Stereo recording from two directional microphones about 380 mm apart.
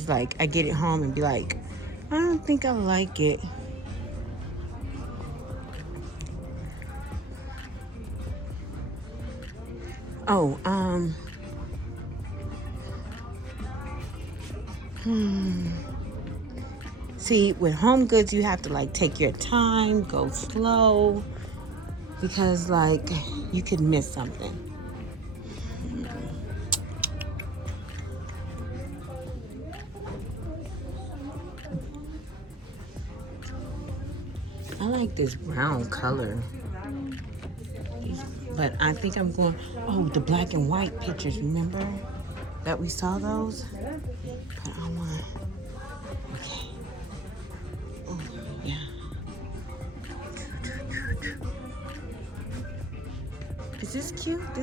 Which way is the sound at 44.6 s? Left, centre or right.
Centre.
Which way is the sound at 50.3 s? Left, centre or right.
Centre.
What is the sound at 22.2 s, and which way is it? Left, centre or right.
A woman's voice, centre.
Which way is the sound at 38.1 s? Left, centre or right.
Centre.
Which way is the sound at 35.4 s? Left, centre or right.
Centre.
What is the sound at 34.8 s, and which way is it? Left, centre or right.
Music, centre.